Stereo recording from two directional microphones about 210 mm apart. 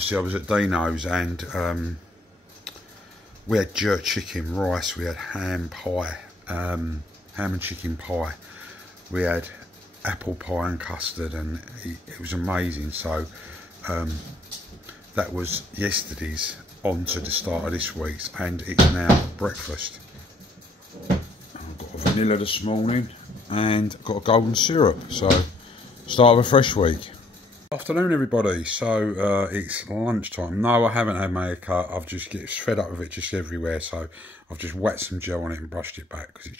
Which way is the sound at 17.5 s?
5° right (ahead or behind).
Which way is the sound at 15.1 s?
10° right (ahead or behind).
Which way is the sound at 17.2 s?
25° right (ahead or behind).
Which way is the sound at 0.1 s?
5° right (ahead or behind).